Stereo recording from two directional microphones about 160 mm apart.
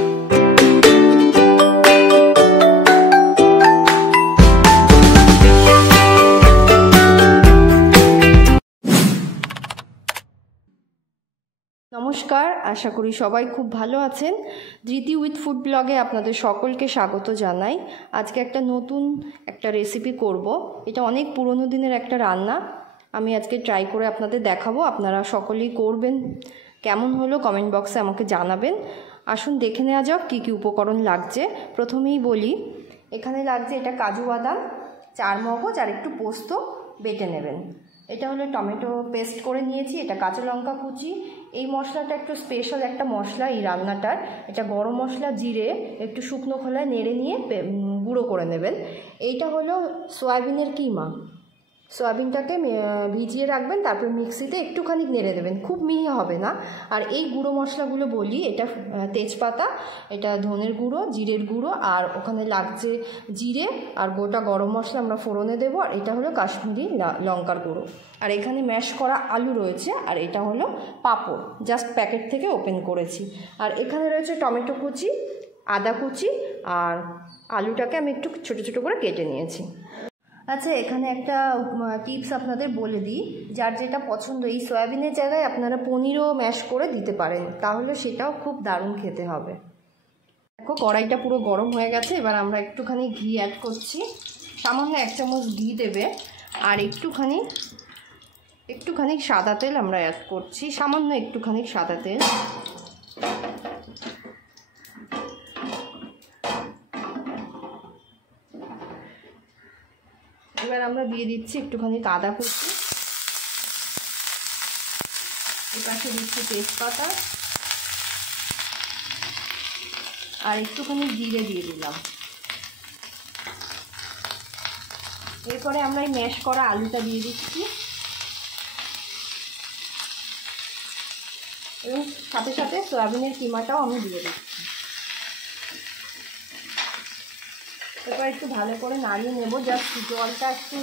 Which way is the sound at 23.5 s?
35° right (ahead or behind).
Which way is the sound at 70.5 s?
30° right (ahead or behind).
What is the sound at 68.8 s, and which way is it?
A woman's voice, 25° right (ahead or behind).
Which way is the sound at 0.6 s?
Centre (ahead or behind).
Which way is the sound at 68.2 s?
45° right (ahead or behind).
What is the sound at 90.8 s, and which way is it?
A woman's voice, 40° right (ahead or behind).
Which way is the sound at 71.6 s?
25° right (ahead or behind).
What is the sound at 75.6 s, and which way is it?
A woman's voice, 5° left (ahead or behind).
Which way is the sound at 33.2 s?
20° right (ahead or behind).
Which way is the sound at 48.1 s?
5° right (ahead or behind).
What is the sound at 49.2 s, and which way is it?
A woman's voice, 25° right (ahead or behind).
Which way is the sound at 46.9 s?
10° right (ahead or behind).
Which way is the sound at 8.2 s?
Centre (ahead or behind).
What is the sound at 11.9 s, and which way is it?
Speech, 30° right (ahead or behind).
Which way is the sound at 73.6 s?
25° right (ahead or behind).